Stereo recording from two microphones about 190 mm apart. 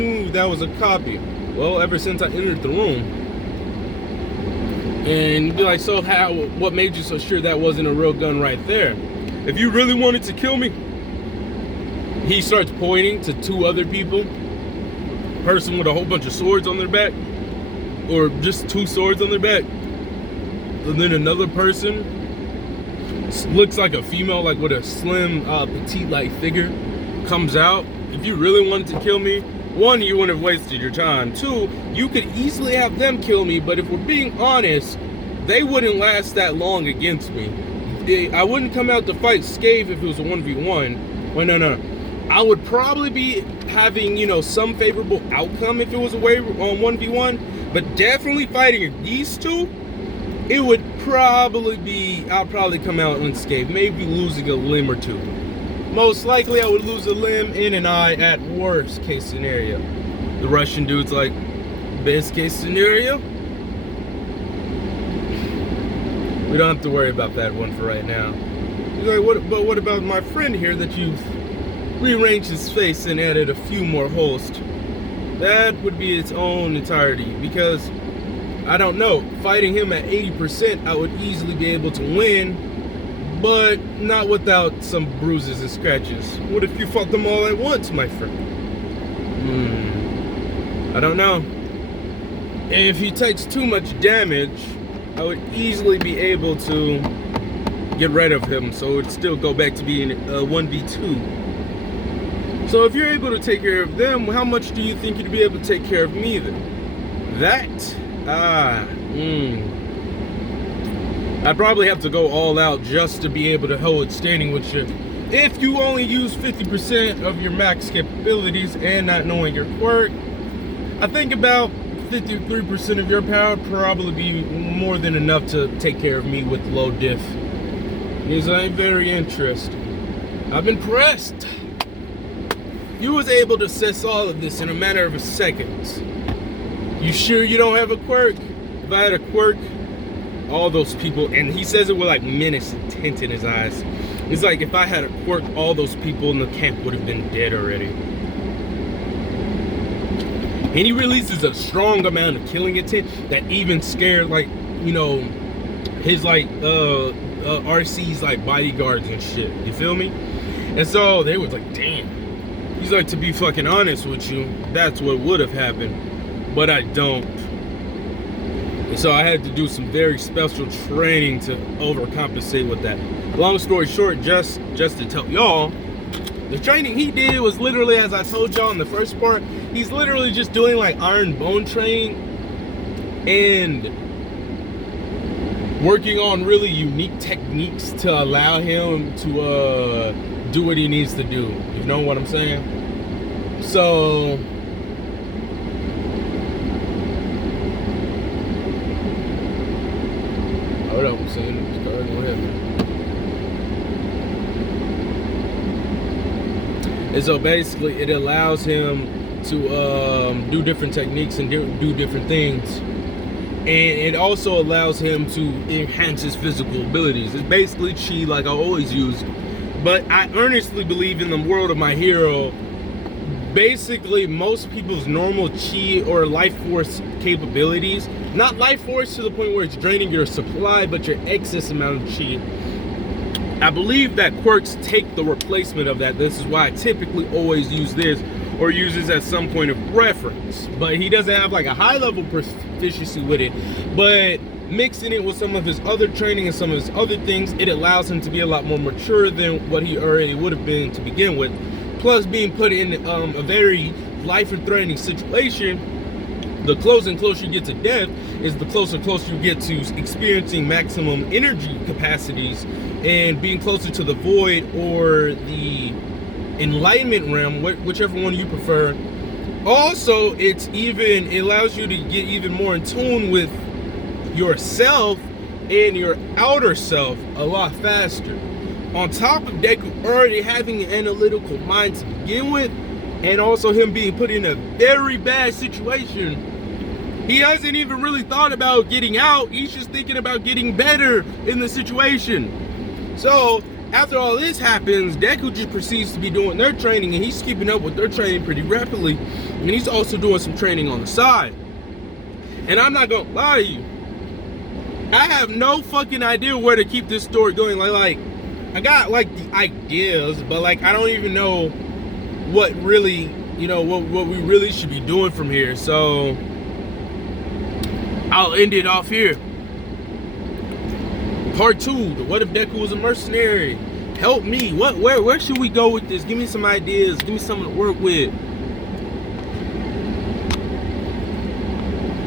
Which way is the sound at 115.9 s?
15° left (ahead or behind).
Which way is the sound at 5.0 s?
20° left (ahead or behind).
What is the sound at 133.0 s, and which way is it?
Speech, 15° left (ahead or behind).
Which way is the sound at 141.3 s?
15° left (ahead or behind).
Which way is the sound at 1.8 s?
25° left (ahead or behind).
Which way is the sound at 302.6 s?
20° left (ahead or behind).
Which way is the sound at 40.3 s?
20° left (ahead or behind).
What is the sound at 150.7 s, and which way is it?
A man's voice, 15° left (ahead or behind).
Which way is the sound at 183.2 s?
15° left (ahead or behind).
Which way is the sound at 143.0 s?
15° left (ahead or behind).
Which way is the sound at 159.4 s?
20° left (ahead or behind).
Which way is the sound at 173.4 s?
15° left (ahead or behind).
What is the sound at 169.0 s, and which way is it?
Speech, 15° left (ahead or behind).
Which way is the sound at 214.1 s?
20° left (ahead or behind).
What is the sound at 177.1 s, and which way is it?
Speech, 15° left (ahead or behind).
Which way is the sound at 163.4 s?
15° left (ahead or behind).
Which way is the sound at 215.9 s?
20° left (ahead or behind).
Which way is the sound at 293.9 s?
20° left (ahead or behind).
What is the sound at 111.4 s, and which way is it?
Speech, 15° left (ahead or behind).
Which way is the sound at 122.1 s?
20° left (ahead or behind).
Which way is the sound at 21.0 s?
15° left (ahead or behind).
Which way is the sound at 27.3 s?
15° left (ahead or behind).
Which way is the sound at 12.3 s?
20° left (ahead or behind).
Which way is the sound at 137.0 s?
20° left (ahead or behind).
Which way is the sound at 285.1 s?
15° left (ahead or behind).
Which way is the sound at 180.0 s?
20° right (ahead or behind).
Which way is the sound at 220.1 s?
15° left (ahead or behind).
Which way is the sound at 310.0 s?
25° right (ahead or behind).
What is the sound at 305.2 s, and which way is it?
Speech, 15° left (ahead or behind).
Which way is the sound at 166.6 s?
15° left (ahead or behind).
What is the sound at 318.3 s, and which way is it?
Speech, 10° left (ahead or behind).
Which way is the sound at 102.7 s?
15° left (ahead or behind).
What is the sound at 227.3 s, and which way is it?
Speech, 20° left (ahead or behind).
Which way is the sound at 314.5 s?
20° left (ahead or behind).